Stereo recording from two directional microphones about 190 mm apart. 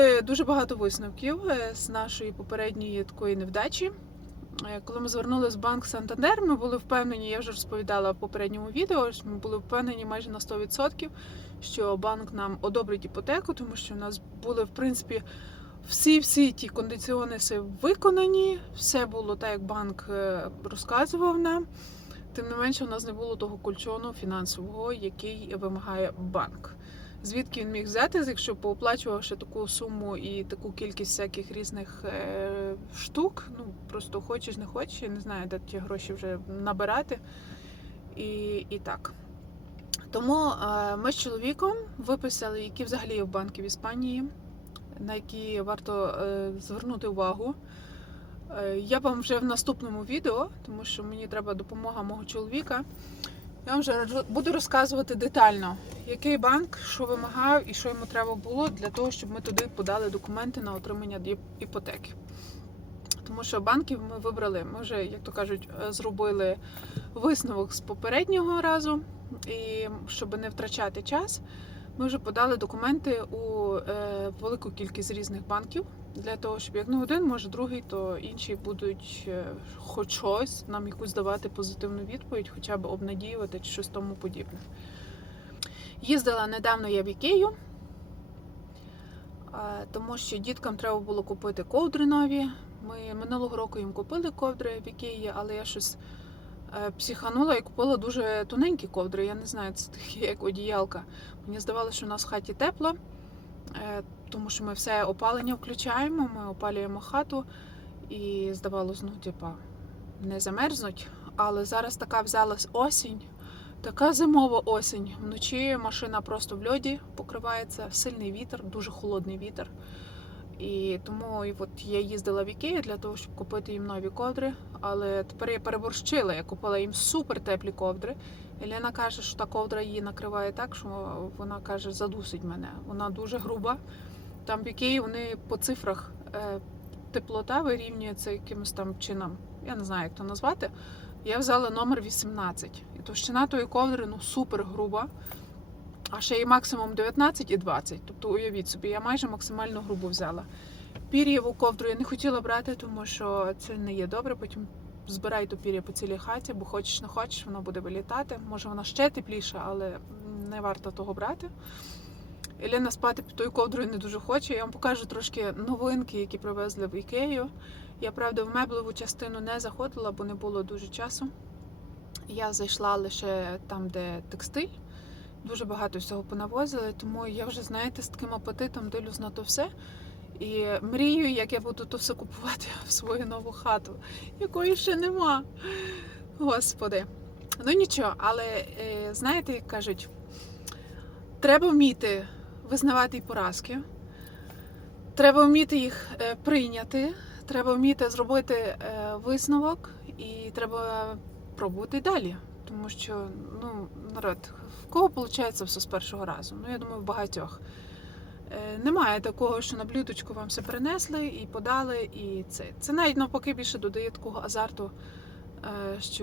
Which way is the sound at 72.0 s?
5° left (ahead or behind).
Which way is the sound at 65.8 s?
5° left (ahead or behind).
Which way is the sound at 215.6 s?
10° left (ahead or behind).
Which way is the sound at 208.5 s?
10° left (ahead or behind).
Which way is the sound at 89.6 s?
5° left (ahead or behind).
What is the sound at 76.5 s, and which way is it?
Speech, 5° left (ahead or behind).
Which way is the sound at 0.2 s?
5° left (ahead or behind).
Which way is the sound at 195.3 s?
10° left (ahead or behind).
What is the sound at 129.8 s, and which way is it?
Speech, 5° left (ahead or behind).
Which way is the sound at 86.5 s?
5° left (ahead or behind).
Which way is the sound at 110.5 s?
5° left (ahead or behind).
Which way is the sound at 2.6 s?
5° left (ahead or behind).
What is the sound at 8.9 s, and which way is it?
Speech, 5° left (ahead or behind).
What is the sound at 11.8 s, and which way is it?
Speech, 5° left (ahead or behind).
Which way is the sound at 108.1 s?
5° left (ahead or behind).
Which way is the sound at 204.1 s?
5° left (ahead or behind).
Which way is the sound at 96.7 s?
5° left (ahead or behind).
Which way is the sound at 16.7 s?
10° left (ahead or behind).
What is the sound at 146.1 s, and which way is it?
Speech, 5° left (ahead or behind).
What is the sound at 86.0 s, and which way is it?
Speech, 5° left (ahead or behind).